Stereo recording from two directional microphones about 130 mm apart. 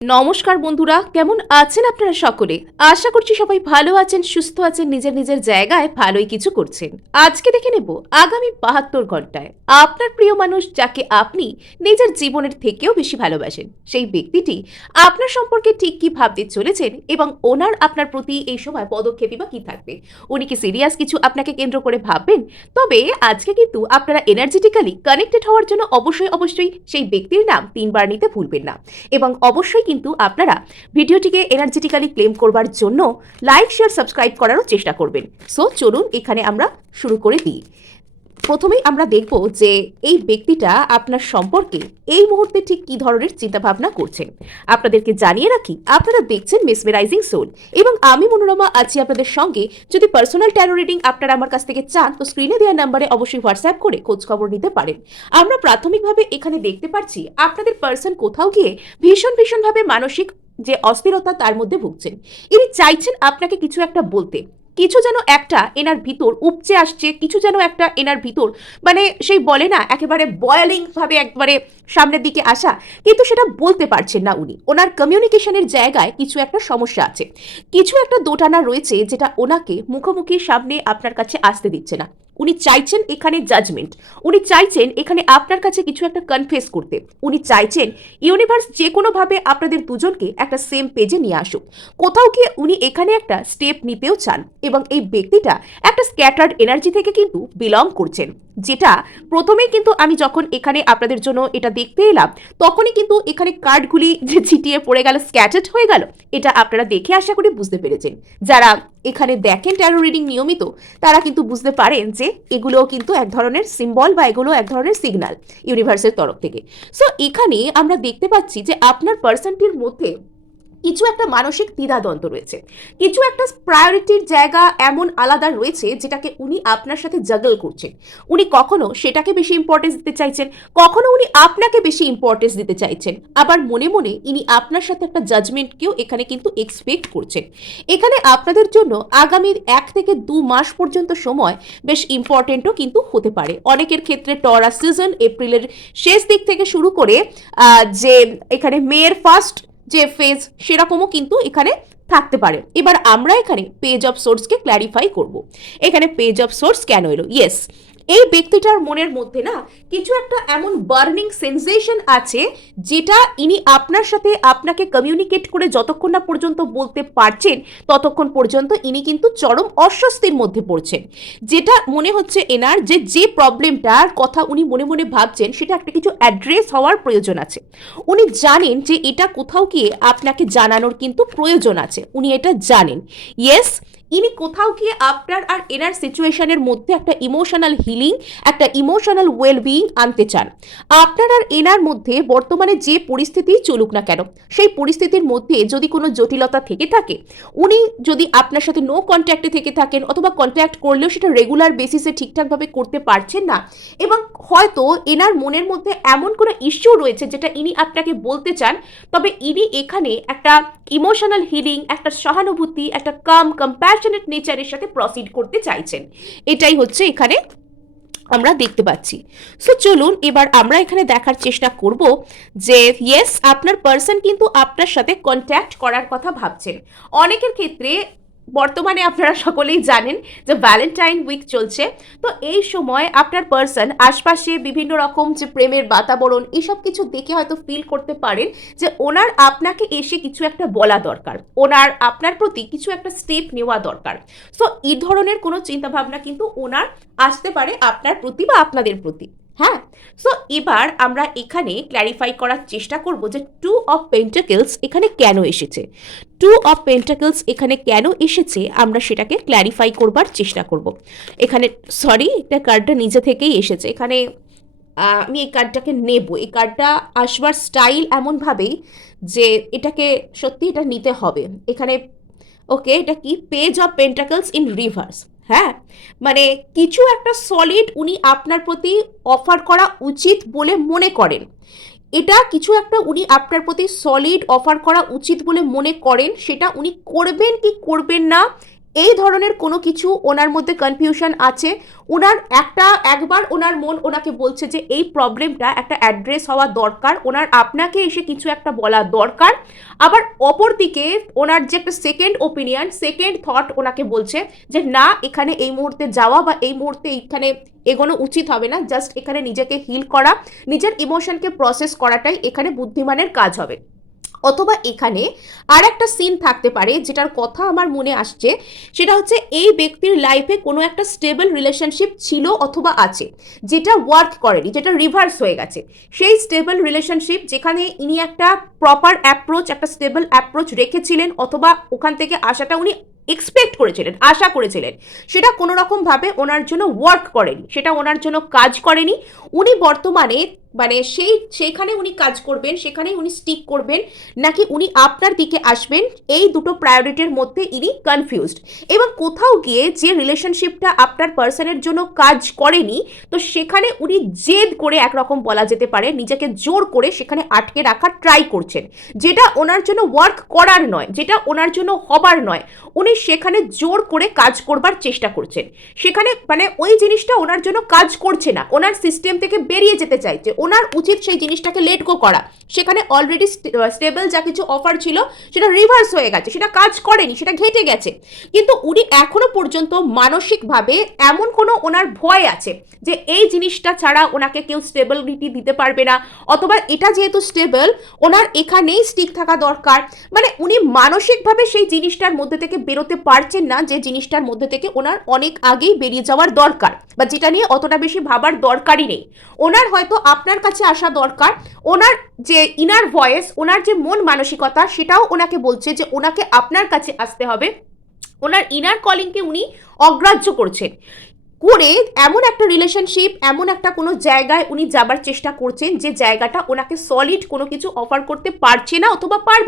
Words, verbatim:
नमस्कार बंधुरा केमन आছেন আপনারা সকলে आशा করছি সবাই ভালো আছেন সুস্থ আছেন নিজের নিজের জায়গায় ভালোই কিছু করছেন। আজকে দেখে নেব আগামী বাহাত্তর ঘন্টায় আপনার প্রিয় মানুষ যাকে আপনি নিজের জীবনের থেকেও বেশি ভালোবাসেন সেই ব্যক্তিটি আপনার সম্পর্কে ঠিক কি ভাবতে চলেছেন এবং ওনার আপনার প্রতি এই সময় পদক্ষেপই বা কি থাকবে। উনি কি সিরিয়াস কিছু আপনাকে কেন্দ্র করে ভাববেন? তবে আজকে কিন্তু আপনারা এনার্জেটিক্যালি কানেক্টেড হওয়ার জন্য অবশ্যই অবশ্যই সেই ব্যক্তির নাম তিনবার নিতে ভুলবেন না এবং অবশ্যই কিন্তু আপনারা ভিডিওটিকে এনার্জেটিক্যালি ক্লেম করবার জন্য লাইক শেয়ার সাবস্ক্রাইব করারও চেষ্টা করবেন। সো চলুন এখানে আমরা শুরু করে দিই। প্রথমেই আমরা দেখব যে এই ব্যক্তিটা আপনার সম্পর্কে এই মুহূর্তে ঠিক কী ধরনের চিন্তাভাবনা করছেন। আপনাদেরকে জানিয়ে রাখি আপনারা দেখছেন মেসমেরাইজিং সোল এবং আমি মনোরমা আছি আপনাদের সঙ্গে। যদি পার্সোনাল ট্যারো রিডিং আপনারা আমার কাছ থেকে চান তো স্ক্রিনে দেওয়া নাম্বারে অবশ্যই হোয়াটসঅ্যাপ করে খোঁজখবর নিতে পারেন। আমরা প্রাথমিকভাবে এখানে দেখতে পাচ্ছি আপনাদের পার্সন কোথাও গিয়ে ভীষণ ভীষণভাবে মানসিক যে অস্থিরতা তার মধ্যে ভুগছেন। ইনি চাইছেন আপনাকে কিছু একটা বলতে, কিছু যেন একটা এনার ভিতর উপচে আসছে, কিছু যেন একটা এনার ভিতর মানে সেই বলে না একেবারে বয়েলিং ভাবে একবারে সামনের দিকে আসা, কিন্তু সেটা বলতে পারছেন না উনি। ওনার কমিউনিকেশনের জায়গায় কিছু একটা সমস্যা আছে, কিছু একটা দোটানা রয়েছে যেটা ওনাকে মুখোমুখি সামনে আপনার কাছে আসতে দিচ্ছে না। উনি চাইছেন এখানে জাজমেন্ট, উনি চাইছেন এখানে আপনার কাছে কিছু একটা কনফেস করতে, উনি চাইছেন ইউনিভার্স যে কোনোভাবে আপনাদের দুজনকে একটা সেম পেজে নিয়ে আসুক। কোথাও গিয়ে উনি এখানে একটা স্টেপ নিতেও চান এবং এই ব্যক্তিটা একটা স্ক্যাটার্ড এনার্জি থেকে কিন্তু বিলং করছেন, যেটা প্রথমেই কিন্তু আমি যখন এখানে আপনাদের জন্য এটা দেখতে এলাম তখনই কিন্তু এখানে কার্ডগুলি যে ছিটিয়ে পড়ে গেল, স্ক্যাটার্ড হয়ে গেল, এটা আপনারা দেখে আশা করি বুঝতে পেরেছেন। যারা এখানে দেখেন ট্যারো রিডিং নিয়মিত তারা কিন্তু বুঝতে পারেন যে এগুলোও কিন্তু এক ধরনের সিম্বল বা এগুলো এক ধরনের সিগন্যাল ইউনিভার্সের তরফ থেকে। সো এখানে আমরা দেখতে পাচ্ছি যে আপনার পার্সনটির মধ্যে কিছু একটা মানসিক দ্বিধাদ্বন্দ্ব রয়েছে, কিছু একটা প্রায়োরিটির জায়গা এমন আলাদা রয়েছে যেটাকে উনি আপনার সাথে জাগল করছেন। উনি কখনো সেটাকে বেশি ইম্পর্টেন্স দিতে চাইছেন, কখনো উনি আপনাকে বেশি ইম্পর্টেন্স দিতে চাইছেন, আবার মনে মনে ইনি আপনার সাথে একটা জাজমেন্টকেও এখানে কিন্তু এক্সপেক্ট করছেন। এখানে আপনাদের জন্য আগামী এক থেকে দু মাস পর্যন্ত সময় বেশ ইম্পর্টেন্টও কিন্তু হতে পারে। অনেকের ক্ষেত্রে টরাস সিজন এপ্রিলের শেষ দিক থেকে শুরু করে যে এখানে মেয়ের ফার্স্ট যে ফেজ সেরকমও কিন্তু এখানে থাকতে পারে। এবার আমরা এখানে পেজ অফ সোর্সকে ক্ল্যারিফাই করব। এখানে পেজ অফ সোর্স কেন এলো? ইয়েস, এই ব্যক্তিটার মনের মধ্যে না কিছু একটা এমন বার্নিং সেন্সেশন আছে যেটা ইনি আপনার সাথে আপনাকে কমিউনিকেট করে যতক্ষণ না পর্যন্ত বলতে পারছেন ততক্ষণ পর্যন্ত ইনি কিন্তু চরম অস্বস্তির মধ্যে পড়ছেন। যেটা মনে হচ্ছে এনার যে যে প্রবলেমটার কথা উনি মনে মনে ভাবছেন সেটা একটা কিছু অ্যাড্রেস হওয়ার প্রয়োজন আছে। উনি জানেন যে এটা কোথাও গিয়ে আপনাকে জানানোর কিন্তু প্রয়োজন আছে, উনি এটা জানেন। ইয়েস, ইনি কোথাও গিয়ে আপনার আর এনার সিচুয়েশনের মধ্যে একটা ইমোশনাল হিলিং, একটা ইমোশনাল ওয়েলবিইং আনতে চান। আপনার আর এনার মধ্যে বর্তমানে যে পরিস্থিতি চলুক না কেন সেই পরিস্থিতির মধ্যে যদি কোনো জটিলতা থেকে থাকে, উনি যদি আপনার সাথে নো কন্ট্যাক্টে থেকে থাকেন অথবা কন্ট্যাক্ট করলেও সেটা রেগুলার বেসিসে ঠিকঠাকভাবে করতে পারছেন না এবং হয়তো এনার মনের মধ্যে এমন কোনো ইস্যু রয়েছে যেটা ইনি আপনাকে বলতে চান, তবে ইনি এখানে একটা ইমোশনাল হিলিং, একটা সহানুভূতি, একটা কাম কম্প্যাশনেট নেচারের সাথে প্রসিড করতে চাইছেন। এটাই হচ্ছে এখানে আমরা দেখতে পাচ্ছি। সো চলুন এবার আমরা এখানে দেখার চেষ্টা করব যে ইয়েস আপনার পার্সন কিন্তু আপনার সাথে কন্ট্যাক্ট করার কথা ভাবছেন। অনেকের ক্ষেত্রে বর্তমানে আপনারা সকলেই জানেন যে ভ্যালেন্টাইন উইক চলছে, তো এই সময় আপনার পার্সন আশপাশে বিভিন্ন রকম যে প্রেমের বাতাবরণ এসব কিছু দেখে হয়তো ফিল করতে পারেন যে ওনার আপনাকে এসে কিছু একটা বলা দরকার, ওনার আপনার প্রতি কিছু একটা স্টেপ নেওয়া দরকার। সো এই ধরনের কোনো চিন্তাভাবনা কিন্তু ওনার আসতে পারে আপনার প্রতি বা আপনাদের প্রতি। হ্যাঁ, সো এবার আমরা এখানে ক্ল্যারিফাই করার চেষ্টা করব যে টু অফ পেন্টাকেলস এখানে কেন এসেছে। টু অফ পেন্টাকেলস এখানে কেন এসেছে আমরা সেটাকে ক্ল্যারিফাই করবার চেষ্টা করব। এখানে সরি এটা কার্ডটা নিজে থেকেই এসেছে, এখানে আমি এই কার্ডটাকে নেব। এই কার্ডটা আসবার স্টাইল এমনভাবেই যে এটাকে সত্যি এটা নিতে হবে। এখানে ওকে, এটা কি page of pentacles in reverse. হ্যাঁ, মানে কিছু একটা সলিড উনি আপনার প্রতি অফার করা উচিত বলে মনে করেন, এটা কিছু একটা উনি আপনার প্রতি সলিড অফার করা উচিত বলে মনে করেন, সেটা উনি করবেন কি করবেন না এই ধরনের কোনো কিছু ওনার মধ্যে কনফিউশন আছে। ওনার একটা একবার ওনার মন ওনাকে বলছে যে এই প্রবলেমটা একটা অ্যাড্রেস হওয়া দরকার, ওনার আপনাকে এসে কিছু একটা বলা দরকার। আবার অপরদিকে ওনার যে একটা সেকেন্ড ওপিনিয়ন, সেকেন্ড থট ওনাকে বলছে যে না এখানে এই মুহূর্তে যাওয়া বা এই মুহূর্তে এইখানে এগোনো উচিত হবে না, জাস্ট এখানে নিজেকে হিল করা, নিজের ইমোশনকে প্রসেস করাটাই এখানে বুদ্ধিমানের কাজ হবে। অথবা এখানে আর একটা সিন থাকতে পারে যেটার কথা আমার মনে আসছে, সেটা হচ্ছে এই ব্যক্তির লাইফে কোনো একটা স্টেবল রিলেশনশিপ ছিল অথবা আছে যেটা ওয়ার্ক করেনি, যেটা রিভার্স হয়ে গেছে। সেই স্টেবল রিলেশনশিপ যেখানে ইনি একটা প্রপার অ্যাপ্রোচ, একটা স্টেবল অ্যাপ্রোচ রেখেছিলেন অথবা ওখান থেকে আসাটা উনি এক্সপেক্ট করেছিলেন, আশা করেছিলেন, সেটা কোনো রকমভাবে ওনার জন্য ওয়ার্ক করেনি, সেটা ওনার জন্য কাজ করেনি। উনি বর্তমানে মানে সেই সেখানে উনি কাজ করবেন, সেখানেই উনি স্টিক করবেন নাকি উনি আপনার দিকে আসবেন, এই দুটো প্রায়োরিটির মধ্যে ইনি কনফিউজড। এবং কোথাও গিয়ে যে রিলেশনশিপটা আপনার পার্সনের জন্য কাজ করেনি, তো সেখানে উনি জেদ করে একরকম বলা যেতে পারে নিজেকে জোর করে সেখানে আটকে রাখার ট্রাই করছেন, যেটা ওনার জন্য ওয়ার্ক করার নয়, যেটা ওনার জন্য হবার নয়। উনি সেখানে জোর করে কাজ করবার চেষ্টা করছেন, সেখানে মানে ওই জিনিসটা ওনার জন্য কাজ করছে না, ওনার সিস্টেম থেকে বেরিয়ে যেতে চাইছে। ওনার উচিত সেই জিনিসটাকে লেট গো করা, সেখানে অলরেডি স্টেবল যা কিছু অফার ছিল সেটা রিভার্স হয়ে গেছে, সেটা কাজ করেনি, সেটা ঘেটে গেছে। কিন্তু উনি এখনো পর্যন্ত মানসিকভাবে এমন কোনো ওনার ভয় আছে যে এই জিনিসটা ছাড়া ওনাকে কেউ স্টেবিলিটি দিতে পারবে না, অথবা এটা যেহেতু স্টেবল ওনার এখানেই স্টিক থাকা দরকার। মানে উনি মানসিকভাবে সেই জিনিসটার মধ্যে থেকে বেরোতে পারছেন না, যে জিনিসটার মধ্যে থেকে ওনার অনেক আগেই বেরিয়ে যাওয়ার দরকার, বা যেটা নিয়ে অতটা বেশি ভাবার দরকারই নেই। ওনার হয়তো আপনার কাছে আসা দরকার, ওনার যে ইনার ভয়েস, ওনার যে মন মানসিকতা সেটাও ওনাকে বলছে যে ওনাকে আপনার কাছে আসতে হবে। ওনার ইনার কলিংকে উনি অগ্রাহ্য করছেন, করে এমন একটা রিলেশনশিপ, এমন একটা কোনো জায়গায় উনি যাবার চেষ্টা করছেন যে জায়গাটা ওনাকে সলিড কোনো কিছু অফার করতে পারছে না অথবা পারবে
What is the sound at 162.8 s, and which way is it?
Speech, 35° right (ahead or behind).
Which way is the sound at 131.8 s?
25° right (ahead or behind).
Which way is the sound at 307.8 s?
90° left.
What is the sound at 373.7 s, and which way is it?
Speech, 15° left (ahead or behind).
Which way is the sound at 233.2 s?
10° left (ahead or behind).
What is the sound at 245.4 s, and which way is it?
A woman's voice, 20° right (ahead or behind).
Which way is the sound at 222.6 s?
55° right (ahead or behind).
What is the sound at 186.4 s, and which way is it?
A woman's voice, 45° right (ahead or behind).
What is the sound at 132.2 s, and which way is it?
A woman's voice, 40° right (ahead or behind).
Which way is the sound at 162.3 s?
15° right (ahead or behind).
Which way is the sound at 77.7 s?
45° right (ahead or behind).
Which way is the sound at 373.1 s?
35° left (ahead or behind).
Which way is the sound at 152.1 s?
20° right (ahead or behind).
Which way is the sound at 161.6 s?
30° left (ahead or behind).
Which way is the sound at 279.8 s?
30° left (ahead or behind).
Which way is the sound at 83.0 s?
20° right (ahead or behind).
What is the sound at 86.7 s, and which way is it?
A woman's voice, 20° right (ahead or behind).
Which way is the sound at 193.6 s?
40° right (ahead or behind).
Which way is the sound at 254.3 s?
65° right (ahead or behind).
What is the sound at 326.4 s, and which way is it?
Speech, 20° left (ahead or behind).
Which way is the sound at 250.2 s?
5° left (ahead or behind).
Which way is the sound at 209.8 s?
10° left (ahead or behind).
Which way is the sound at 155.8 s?
50° right (ahead or behind).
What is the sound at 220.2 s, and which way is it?
Speech, 55° right (ahead or behind).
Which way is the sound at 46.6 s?
25° right (ahead or behind).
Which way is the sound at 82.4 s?
45° right (ahead or behind).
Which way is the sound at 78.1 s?
30° right (ahead or behind).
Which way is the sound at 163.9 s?
25° right (ahead or behind).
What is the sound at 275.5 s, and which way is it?
A woman's voice, 55° left (ahead or behind).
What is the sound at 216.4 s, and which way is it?
Speech, 55° right (ahead or behind).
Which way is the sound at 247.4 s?
30° right (ahead or behind).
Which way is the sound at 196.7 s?
10° right (ahead or behind).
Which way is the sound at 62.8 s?
10° right (ahead or behind).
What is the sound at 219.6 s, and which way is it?
A woman's voice, 75° right (ahead or behind).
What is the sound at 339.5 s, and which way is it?
A woman's voice, 30° left (ahead or behind).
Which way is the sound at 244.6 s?
20° right (ahead or behind).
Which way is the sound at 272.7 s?
40° left (ahead or behind).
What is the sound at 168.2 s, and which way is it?
Speech, 30° right (ahead or behind).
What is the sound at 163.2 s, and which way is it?
Speech, 40° right (ahead or behind).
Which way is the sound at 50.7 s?
5° right (ahead or behind).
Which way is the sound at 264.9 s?
50° left (ahead or behind).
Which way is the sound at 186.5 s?
60° right (ahead or behind).